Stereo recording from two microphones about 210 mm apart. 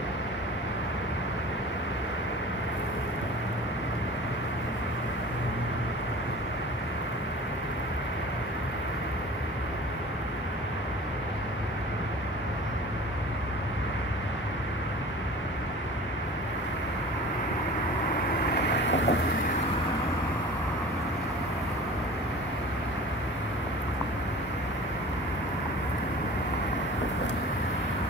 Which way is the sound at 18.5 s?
60° left (ahead or behind).